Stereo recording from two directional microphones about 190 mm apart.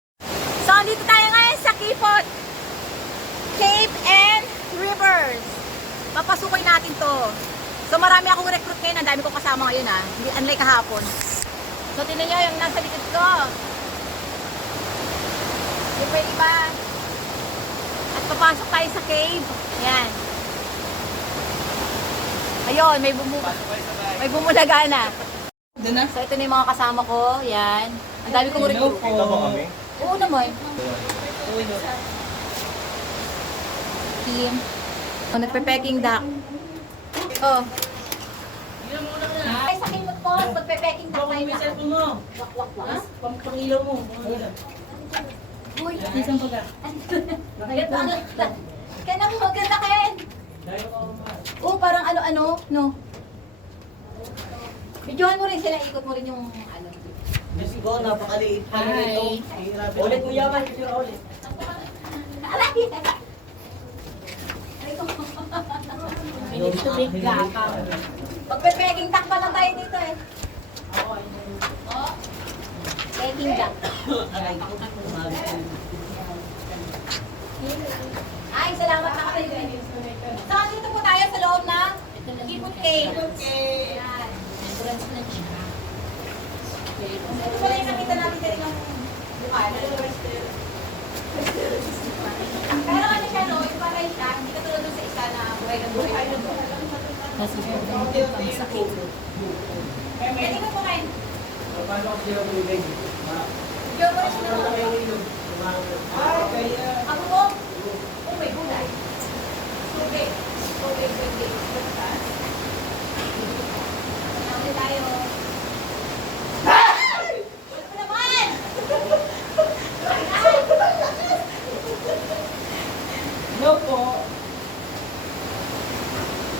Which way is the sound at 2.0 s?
10° left (ahead or behind).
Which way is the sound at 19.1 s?
10° left (ahead or behind).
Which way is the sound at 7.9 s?
15° left (ahead or behind).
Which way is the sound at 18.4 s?
Centre (ahead or behind).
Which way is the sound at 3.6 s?
10° left (ahead or behind).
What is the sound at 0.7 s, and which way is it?
Vehicle, 10° left (ahead or behind).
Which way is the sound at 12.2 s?
5° right (ahead or behind).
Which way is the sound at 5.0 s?
15° left (ahead or behind).